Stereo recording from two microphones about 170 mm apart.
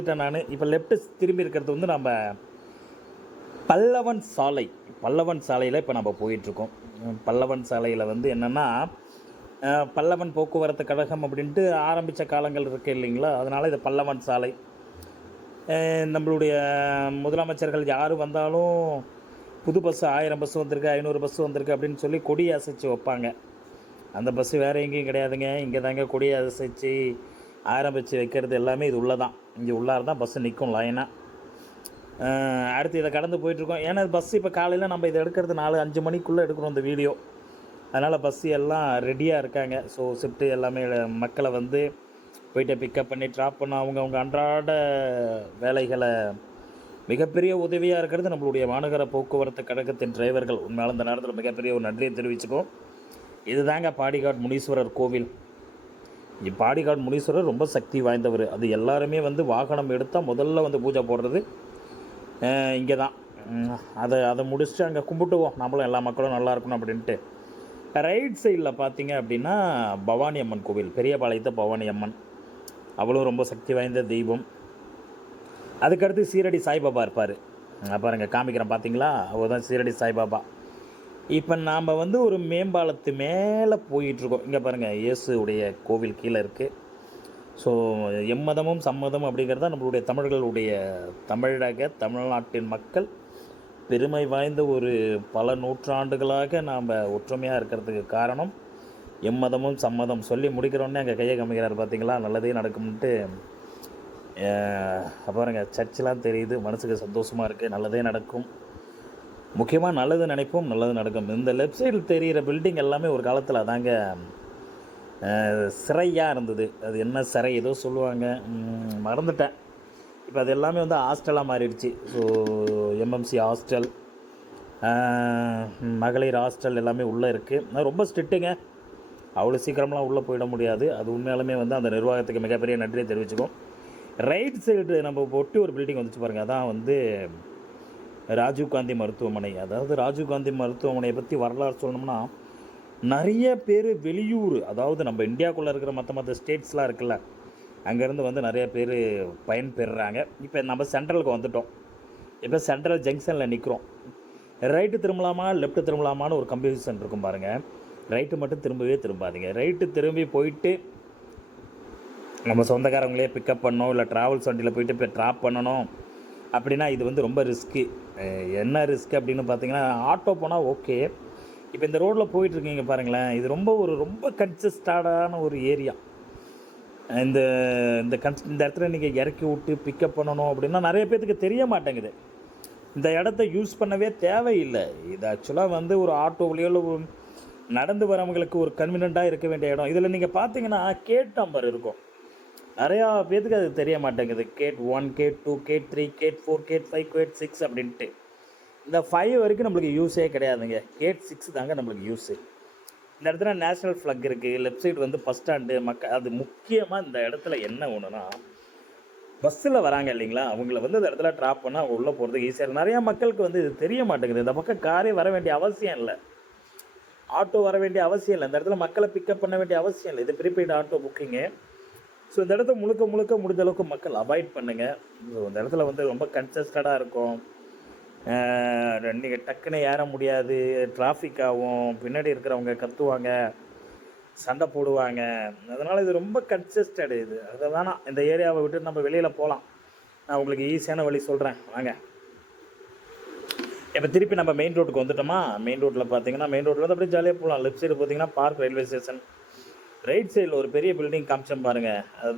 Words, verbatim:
நான் இப்போ லெஃப்ட் திரும்பி இருக்கிறது வந்து நம்ம பல்லவன் சாலை பல்லவன் சாலையில் இப்போ நம்ம போயிட்டுருக்கோம். பல்லவன் சாலையில் வந்து என்னென்னா பல்லவன் போக்குவரத்து கழகம் அப்படின்ட்டு ஆரம்பித்த காலங்கள் இருக்குது இல்லைங்களா, அதனால் இது பல்லவன் சாலை. நம்மளுடைய முதலமைச்சர்கள் யார் வந்தாலும் புது பஸ்ஸு ஆயிரம் பஸ்ஸு வந்திருக்கு, ஐநூறு பஸ்ஸு வந்திருக்கு அப்படின்னு சொல்லி கொடி அசைச்சு வைப்பாங்க. அந்த பஸ்ஸு வேறு எங்கேயும் கிடையாதுங்க, இங்கே தாங்க கொடி அசைச்சு ஆரம்பித்து வைக்கிறது எல்லாமே இது உள்ளே தான். இங்கே உள்ளார தான் பஸ்ஸு நிற்கும் லைனாக. அடுத்து இதை கடந்து போயிட்டுருக்கோம். ஏன்னா பஸ்ஸு இப்போ காலையில் நம்ம இதை எடுக்கிறது நாலு அஞ்சு மணிக்குள்ளே எடுக்கிறோம் இந்த வீடியோ. அதனால் பஸ்ஸு எல்லாம் ரெடியாக இருக்காங்க. ஸோ ஷிஃப்ட்டு எல்லாமே மக்களை வந்து போய்ட்டு பிக்கப் பண்ணி ட்ராப் பண்ண அவங்க அவங்க அன்றாட வேலைகளை மிகப்பெரிய உதவியாக இருக்கிறது நம்மளுடைய மாநகர போக்குவரத்து கழகத்தின் டிரைவர்கள். உண்மையாலும் இந்த நேரத்தில் மிகப்பெரிய ஒரு நன்றியை தெரிவிச்சுக்கோம். இது தாங்க பாடிகாட் முனீஸ்வரர் கோவில். பாடிகாட் முனீஸ்வரர் ரொம்ப சக்தி வாய்ந்தவர். அது எல்லாருமே வந்து வாகனம் எடுத்தால் முதல்ல வந்து பூஜை போடுறது இங்கே தான். அதை அதை முடிச்சுட்டு அங்கே கும்பிட்டுவோம் நம்மளும், எல்லா மக்களும் நல்லா இருக்கணும் அப்படின்ட்டு. ரைட் சைடில் பார்த்தீங்க அப்படின்னா பவானி அம்மன் கோவில், பெரியபாளையத்தை பவானி அம்மன், அவளும் ரொம்ப சக்தி வாய்ந்த தெய்வம். அதுக்கடுத்து சீரடி சாய்பாபா இருப்பார். பாருங்க காமிக்கிறேன் பார்த்தீங்களா, அவர் தான் சீரடி சாய்பாபா. இப்போ நாம் வந்து ஒரு மேம்பாலத்து மேலே போயிட்டுருக்கோம். இங்கே பாருங்கள் இயேசுடைய கோவில் கீழே இருக்குது. ஸோ எம்மதமும் சம்மதம் அப்படிங்கிறது தான் நம்மளுடைய தமிழர்களுடைய தமிழக தமிழ்நாட்டின் மக்கள் பெருமை வாய்ந்த ஒரு பல நூற்றாண்டுகளாக நாம் ஒற்றுமையாக இருக்கிறதுக்கு காரணம் எம்மதமும் சம்மதம். சொல்லி முடிக்கிறோன்னே அங்கே கையை காமிக்கிறார் பார்த்தீங்களா, நல்லதே நடக்கும்ன்ட்டு. பாருங்க சர்ச்செலாம் தெரியுது, மனசுக்கு சந்தோஷமாக இருக்குது, நல்லதே நடக்கும். முக்கியமாக நல்லது நினைப்போம், நல்லது நடக்கும். இந்த லெஃப்ட் சைடில் தெரிகிற பில்டிங் எல்லாமே ஒரு காலத்தில் அதாங்க சிறையாக இருந்தது. அது என்ன சிறை ஏதோ சொல்லுவாங்க, மறந்துட்டேன். இப்போ அது எல்லாமே வந்து ஹாஸ்டலாக மாறிடுச்சு. ஸோ எம்எம்சி ஹாஸ்டல், மகளிர் ஹாஸ்டல் எல்லாமே உள்ளே இருக்குது. நான் ரொம்ப ஸ்ட்ரிக்ட்டுங்க, அவ்வளோ சீக்கிரமெலாம் உள்ளே போயிட முடியாது. அது உண்மையாலுமே வந்து அந்த நிர்வாகத்துக்கு மிகப்பெரிய நன்றியை தெரிவிச்சுக்கோம். ரைட் சைடு நம்ம ஒட்டி ஒரு பில்டிங் வந்துச்சு பாருங்கள், அதான் வந்து ராஜீவ்காந்தி மருத்துவமனை. அதாவது ராஜீவ்காந்தி மருத்துவமனையை பற்றி வரலாறு சொல்லணும்னா நிறைய பேர் வெளியூர், அதாவது நம்ம இந்தியாவுக்குள்ளே இருக்கிற மற்ற மற்ற ஸ்டேட்ஸ்லாம் இருக்குல்ல, அங்கேருந்து வந்து நிறைய பேர் பயன்பெறுறாங்க. இப்போ நம்ம சென்ட்ரலுக்கு வந்துவிட்டோம். இப்போ சென்ட்ரல் ஜங்ஷனில் நிற்கிறோம். ரைட்டு திரும்பலாமா லெஃப்ட்டு திரும்பலாமான்னு ஒரு கன்ஃபியூஷன் இருக்கும் பாருங்கள். ரைட்டு மட்டும் திரும்பவே திரும்பாதீங்க. ரைட்டு திரும்பி போயிட்டு நம்ம சொந்தக்காரங்களே பிக்கப் பண்ணணும், இல்லை ட்ராவல்ஸ் வண்டியில் போயிட்டு இப்போ ட்ராப் பண்ணணும் அப்படின்னா இது வந்து ரொம்ப ரிஸ்க்கு. என்ன ரிஸ்க்கு அப்படின்னு பார்த்தீங்கன்னா, ஆட்டோ போனால் ஓகே. இப்போ இந்த ரோட்டில் போயிட்டுருக்கீங்க பாருங்களேன், இது ரொம்ப ஒரு ரொம்ப கன்ஜஸ்டடான ஒரு ஏரியா. இந்த இந்த கன்ஸ் இந்த இடத்துல நீங்கள் இறக்கி விட்டு பிக்கப் பண்ணணும் அப்படின்னா நிறைய பேர்த்துக்கு தெரிய மாட்டேங்குது. இந்த இடத்த யூஸ் பண்ணவே தேவையில்லை. இது ஆக்சுவலாக வந்து ஒரு ஆட்டோவிலையோ நடந்து வரவங்களுக்கு ஒரு கன்வீனியண்ட்டாக இருக்க வேண்டிய இடம். இதில் நீங்கள் பார்த்தீங்கன்னா கேட் நம்பர் இருக்கும். நிறையா பேர்த்துக்கு அது தெரிய மாட்டேங்குது. Gate one, gate two, gate three, gate four, gate five, cat six அப்படின்ட்டு. இந்த ஃபைவ் வரைக்கும் நம்மளுக்கு யூஸே கிடையாதுங்க. கேட் சிக்ஸ் தாங்க நம்மளுக்கு யூஸு. இந்த இடத்துல நேஷ்னல் ஃப்ளக் இருக்குது. லெஃப்ட் சைடு வந்து பஸ் ஸ்டாண்டு மக்கள். அது முக்கியமாக இந்த இடத்துல என்ன ஒன்றுனா, பஸ்ஸில் வராங்க இல்லைங்களா, அவங்கள வந்து இந்த இடத்துல ட்ராப் பண்ணால் அவங்க உள்ளே போகிறதுக்கு ஈஸியாக இருக்குது. நிறையா மக்களுக்கு வந்து இது தெரிய மாட்டேங்குது. இந்த பக்கம் காரே வர வேண்டிய அவசியம் இல்லை, ஆட்டோ வர வேண்டிய அவசியம் இல்லை, இந்த இடத்துல மக்களை பிக்கப் பண்ண வேண்டிய அவசியம் இல்லை. இது ப்ரீபெய்டு ஆட்டோ புக்கிங்கு. ஸோ இந்த இடத்த முழுக்க முழுக்க முடிஞ்ச அளவுக்கு மக்கள் அவாய்ட் பண்ணுங்கள். ஸோ இந்த இடத்துல வந்து ரொம்ப கன்ஜஸ்டடாக இருக்கும். நீங்கள் டக்குன்னு ஏற முடியாது, டிராஃபிக் ஆகும், பின்னாடி இருக்கிறவங்க கத்துவாங்க, சண்டை போடுவாங்க. அதனால் இது ரொம்ப கன்ஜஸ்டடு. இது அதை வேணாம், இந்த ஏரியாவை விட்டு நம்ம வெளியில் போகலாம். நான் உங்களுக்கு ஈஸியான வழி சொல்கிறேன் வாங்க. இப்போ திருப்பி நம்ம மெயின் ரோட்டுக்கு வந்துட்டோமா. மெயின் ரோட்டில் பார்த்தீங்கன்னா மெயின் ரோட்டில் வந்து அப்படியே ஜாலியாக போகலாம். லெஃப்ட் சைடு பார்த்தீங்கன்னா பார்க் ரயில்வே ஸ்டேஷன். ரைட் சைடில் ஒரு பெரிய பில்டிங் காமிச்சோம் பாருங்கள், அது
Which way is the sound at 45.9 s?
10° right (ahead or behind).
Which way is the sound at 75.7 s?
10° right (ahead or behind).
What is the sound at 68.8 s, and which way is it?
A man's voice, 10° right (ahead or behind).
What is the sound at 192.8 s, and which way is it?
A man's voice, 10° right (ahead or behind).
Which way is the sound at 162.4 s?
5° right (ahead or behind).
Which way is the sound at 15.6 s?
10° right (ahead or behind).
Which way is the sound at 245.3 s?
5° left (ahead or behind).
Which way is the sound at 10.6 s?
10° right (ahead or behind).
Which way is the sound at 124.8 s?
5° right (ahead or behind).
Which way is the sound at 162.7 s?
15° right (ahead or behind).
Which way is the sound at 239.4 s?
30° right (ahead or behind).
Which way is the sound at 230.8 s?
5° left (ahead or behind).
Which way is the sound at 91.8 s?
15° right (ahead or behind).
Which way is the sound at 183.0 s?
10° right (ahead or behind).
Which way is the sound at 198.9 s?
10° right (ahead or behind).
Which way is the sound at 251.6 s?
Centre (ahead or behind).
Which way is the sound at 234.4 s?
10° right (ahead or behind).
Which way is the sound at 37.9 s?
10° right (ahead or behind).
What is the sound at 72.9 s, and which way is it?
A man's voice, 10° right (ahead or behind).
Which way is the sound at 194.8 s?
15° right (ahead or behind).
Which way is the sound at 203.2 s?
10° right (ahead or behind).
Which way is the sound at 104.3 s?
10° right (ahead or behind).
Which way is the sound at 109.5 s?
5° right (ahead or behind).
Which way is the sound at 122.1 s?
30° right (ahead or behind).